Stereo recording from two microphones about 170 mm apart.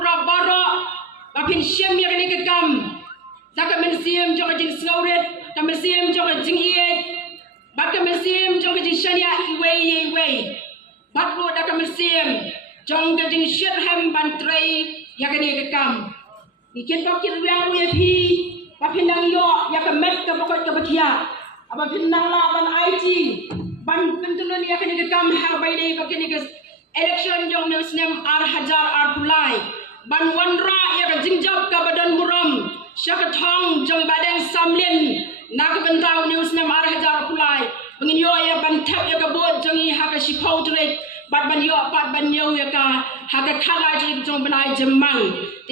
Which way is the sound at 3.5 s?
55° left (ahead or behind).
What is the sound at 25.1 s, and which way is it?
A man's voice, 60° left (ahead or behind).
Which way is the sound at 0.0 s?
55° left (ahead or behind).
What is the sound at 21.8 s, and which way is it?
A man's voice, 25° left (ahead or behind).